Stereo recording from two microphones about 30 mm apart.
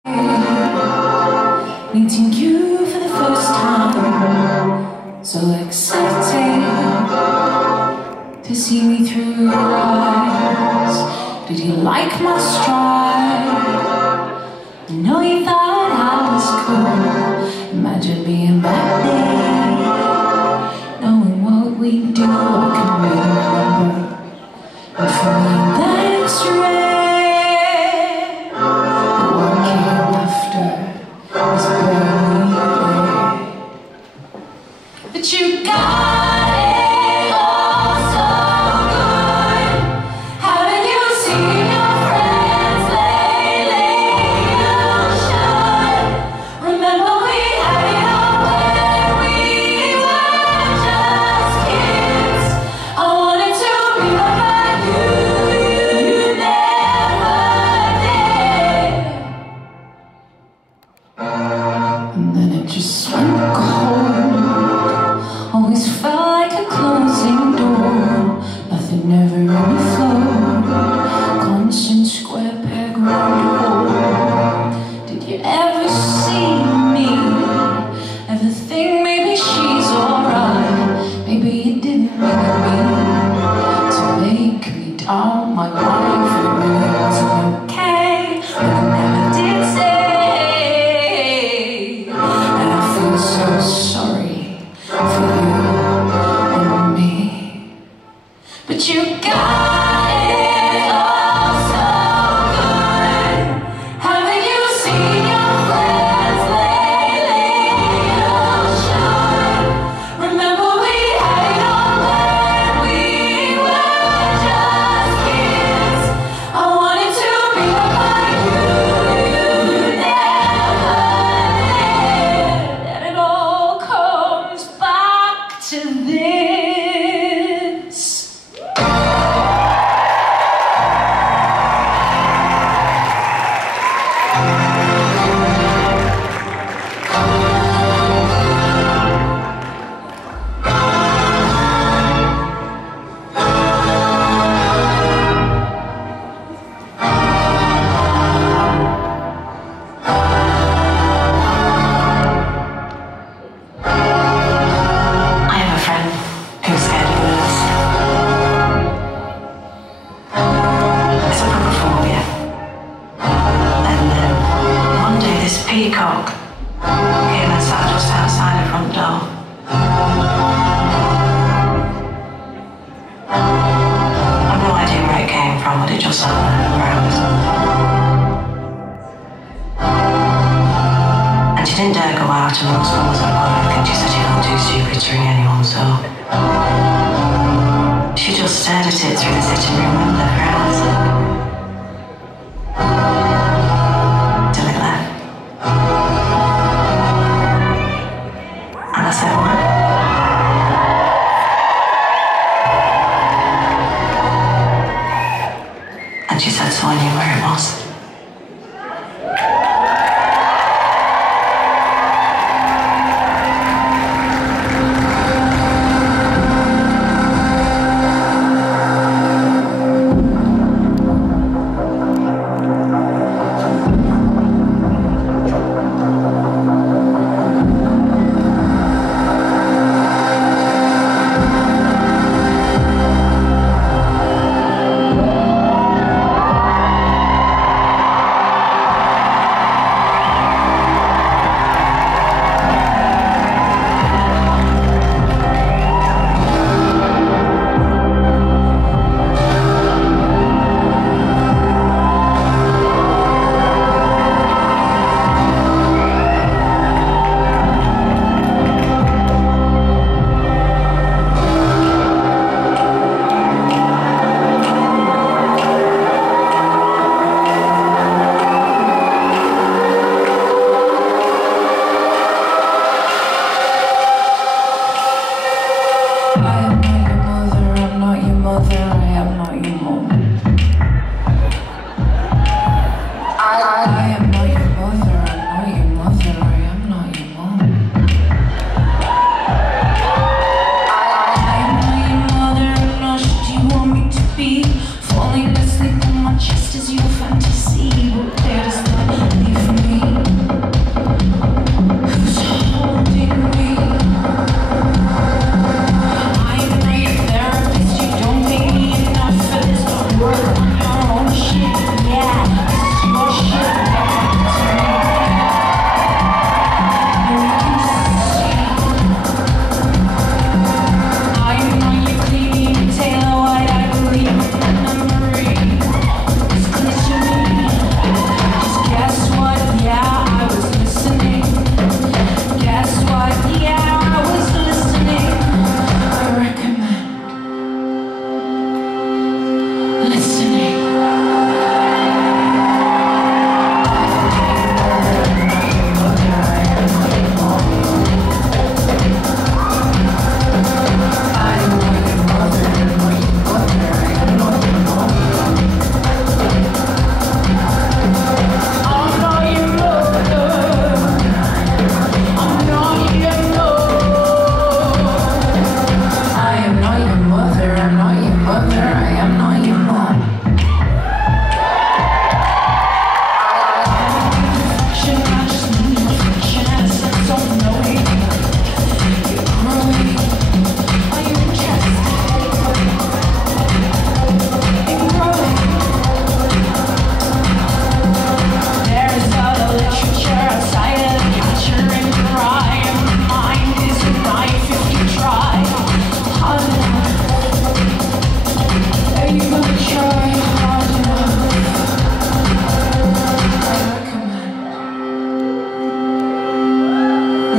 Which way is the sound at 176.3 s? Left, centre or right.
Centre.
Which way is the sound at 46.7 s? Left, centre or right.
Centre.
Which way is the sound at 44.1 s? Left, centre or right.
Centre.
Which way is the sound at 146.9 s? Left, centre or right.
Centre.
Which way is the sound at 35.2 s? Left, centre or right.
Centre.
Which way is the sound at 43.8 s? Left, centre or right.
Right.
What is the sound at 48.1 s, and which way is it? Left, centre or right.
Music, centre.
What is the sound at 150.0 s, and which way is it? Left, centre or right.
Music, centre.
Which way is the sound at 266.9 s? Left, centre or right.
Centre.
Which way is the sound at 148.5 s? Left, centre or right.
Centre.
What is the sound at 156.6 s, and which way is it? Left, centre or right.
Music, centre.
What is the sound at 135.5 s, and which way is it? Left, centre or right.
Music, centre.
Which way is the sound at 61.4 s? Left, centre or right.
Right.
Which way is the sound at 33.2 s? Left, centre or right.
Centre.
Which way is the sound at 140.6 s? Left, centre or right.
Right.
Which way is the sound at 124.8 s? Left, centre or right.
Centre.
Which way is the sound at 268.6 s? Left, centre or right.
Centre.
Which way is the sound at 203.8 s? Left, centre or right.
Centre.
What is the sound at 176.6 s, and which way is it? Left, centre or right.
Music, centre.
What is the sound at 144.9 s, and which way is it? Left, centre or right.
Change ringing, right.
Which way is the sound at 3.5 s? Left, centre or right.
Centre.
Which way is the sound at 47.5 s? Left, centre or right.
Centre.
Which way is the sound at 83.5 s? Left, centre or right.
Centre.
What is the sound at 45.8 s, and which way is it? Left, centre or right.
Music, centre.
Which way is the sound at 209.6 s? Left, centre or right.
Right.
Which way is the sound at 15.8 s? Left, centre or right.
Centre.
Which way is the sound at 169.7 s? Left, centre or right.
Centre.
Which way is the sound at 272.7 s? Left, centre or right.
Centre.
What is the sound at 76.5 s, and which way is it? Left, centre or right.
Music, right.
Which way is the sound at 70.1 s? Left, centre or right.
Right.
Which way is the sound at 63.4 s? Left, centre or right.
Right.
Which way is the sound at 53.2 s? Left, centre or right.
Centre.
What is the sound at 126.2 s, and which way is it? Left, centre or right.
Music, centre.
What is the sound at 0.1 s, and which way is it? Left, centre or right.
Music, centre.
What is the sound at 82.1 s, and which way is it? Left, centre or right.
Music, right.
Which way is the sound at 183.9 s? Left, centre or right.
Centre.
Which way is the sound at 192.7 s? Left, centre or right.
Centre.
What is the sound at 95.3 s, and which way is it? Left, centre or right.
Music, right.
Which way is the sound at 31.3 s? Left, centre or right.
Right.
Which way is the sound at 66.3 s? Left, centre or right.
Right.